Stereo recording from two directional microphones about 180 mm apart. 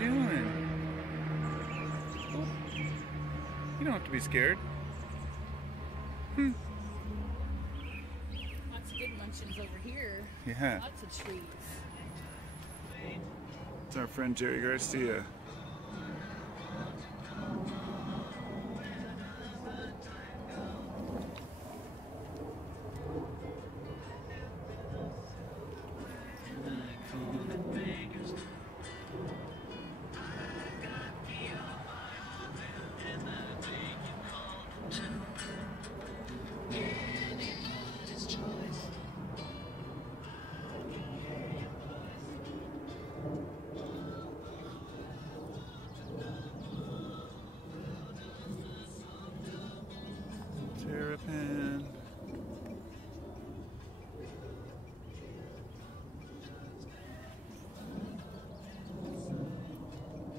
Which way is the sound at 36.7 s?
15° left (ahead or behind).